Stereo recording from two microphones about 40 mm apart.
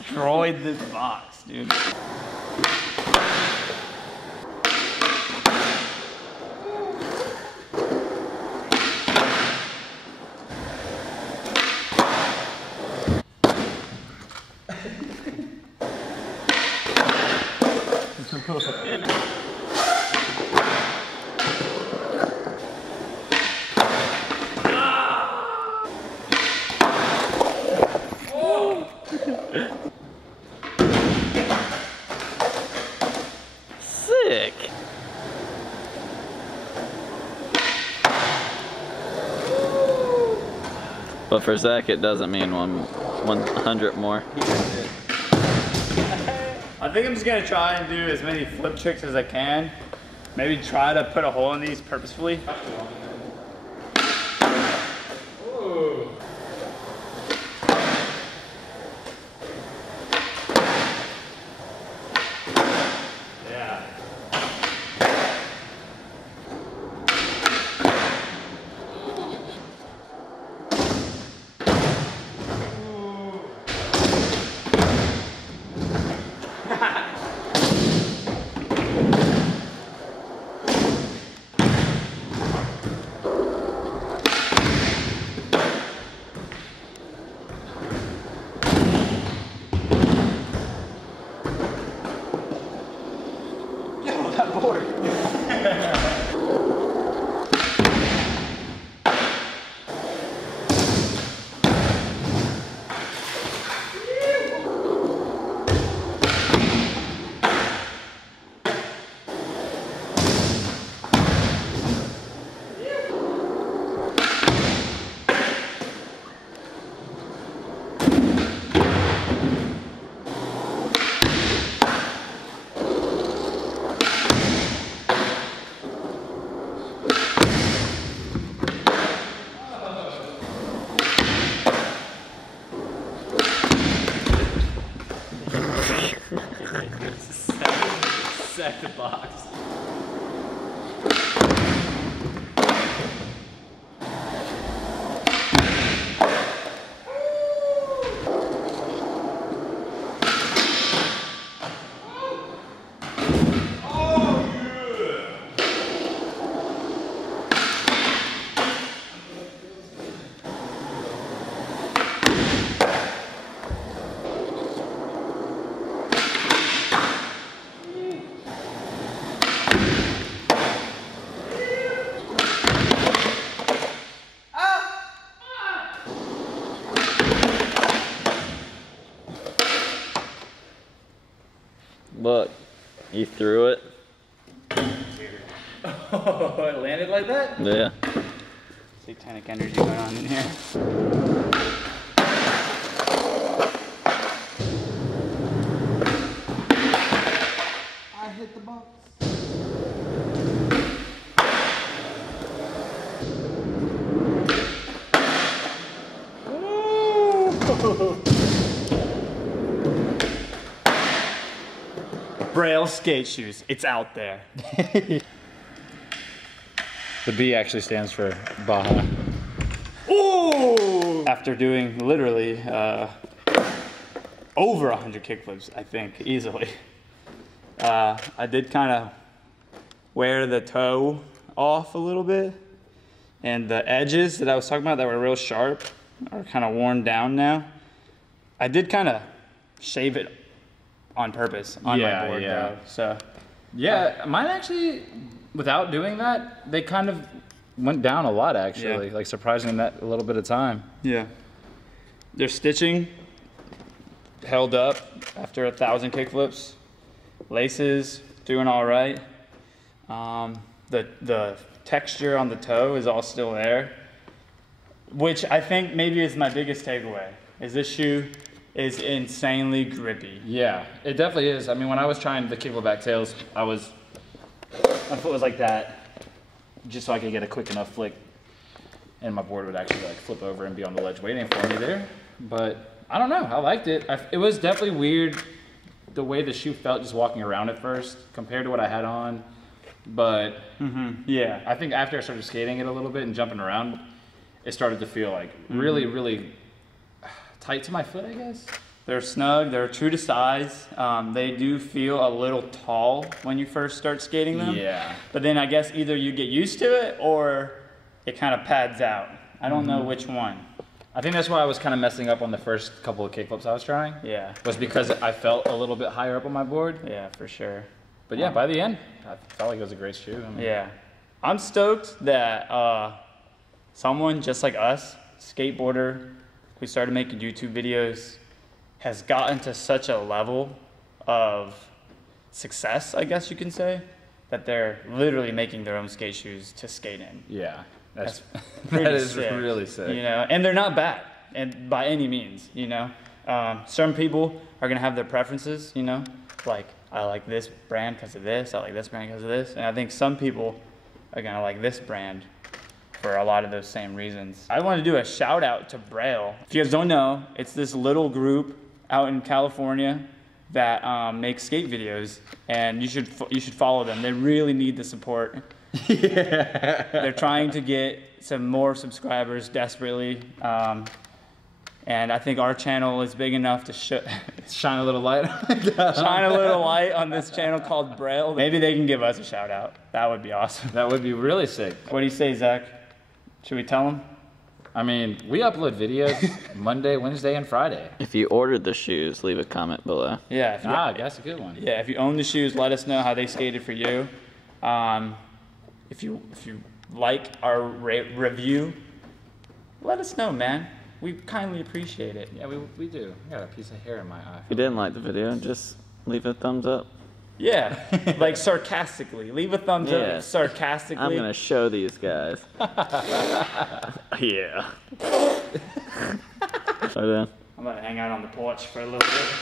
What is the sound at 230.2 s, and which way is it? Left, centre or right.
Speech, centre.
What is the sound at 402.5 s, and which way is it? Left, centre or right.
Speech, centre.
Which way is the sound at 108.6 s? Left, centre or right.
Centre.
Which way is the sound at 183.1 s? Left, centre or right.
Left.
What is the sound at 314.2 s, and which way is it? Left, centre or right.
Speech, centre.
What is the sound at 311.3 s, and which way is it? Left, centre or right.
A man's voice, centre.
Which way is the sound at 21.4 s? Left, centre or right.
Centre.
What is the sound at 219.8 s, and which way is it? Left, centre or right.
Door, centre.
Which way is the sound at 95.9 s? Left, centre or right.
Centre.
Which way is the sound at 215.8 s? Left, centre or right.
Centre.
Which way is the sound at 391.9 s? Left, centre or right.
Centre.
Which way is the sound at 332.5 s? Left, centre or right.
Centre.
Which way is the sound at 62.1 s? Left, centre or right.
Centre.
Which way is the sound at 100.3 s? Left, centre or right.
Centre.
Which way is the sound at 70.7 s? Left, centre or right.
Centre.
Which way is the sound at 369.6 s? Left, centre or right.
Centre.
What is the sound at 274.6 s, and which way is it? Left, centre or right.
Speech, centre.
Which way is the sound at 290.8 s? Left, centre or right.
Centre.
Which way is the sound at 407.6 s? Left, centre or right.
Centre.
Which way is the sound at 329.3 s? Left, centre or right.
Centre.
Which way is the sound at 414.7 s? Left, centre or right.
Left.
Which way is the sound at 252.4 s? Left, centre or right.
Left.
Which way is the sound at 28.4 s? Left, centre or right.
Centre.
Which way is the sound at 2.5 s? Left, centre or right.
Centre.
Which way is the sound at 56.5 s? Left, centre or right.
Centre.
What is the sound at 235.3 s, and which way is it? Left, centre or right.
Speech, centre.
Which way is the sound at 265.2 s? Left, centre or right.
Centre.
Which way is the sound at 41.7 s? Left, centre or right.
Centre.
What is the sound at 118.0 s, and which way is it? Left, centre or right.
Artillery fire, centre.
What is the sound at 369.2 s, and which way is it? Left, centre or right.
Speech, left.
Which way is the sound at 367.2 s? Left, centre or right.
Centre.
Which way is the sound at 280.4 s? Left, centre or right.
Centre.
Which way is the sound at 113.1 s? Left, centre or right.
Centre.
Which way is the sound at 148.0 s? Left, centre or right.
Centre.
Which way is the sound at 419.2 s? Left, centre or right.
Centre.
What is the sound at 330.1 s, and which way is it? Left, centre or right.
Speech, centre.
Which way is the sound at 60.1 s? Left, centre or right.
Centre.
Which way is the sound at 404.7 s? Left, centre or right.
Left.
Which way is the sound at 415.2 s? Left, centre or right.
Centre.